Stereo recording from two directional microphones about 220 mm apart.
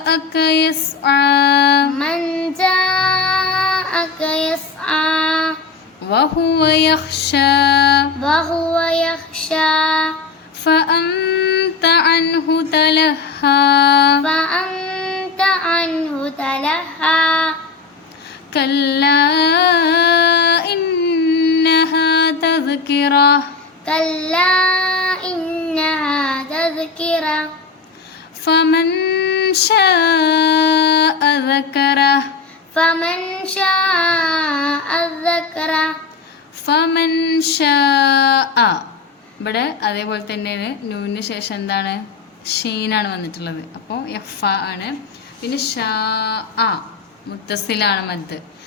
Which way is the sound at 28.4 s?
50° left (ahead or behind).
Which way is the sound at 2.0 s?
5° left (ahead or behind).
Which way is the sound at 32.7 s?
5° left (ahead or behind).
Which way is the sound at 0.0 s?
50° left (ahead or behind).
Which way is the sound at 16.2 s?
5° left (ahead or behind).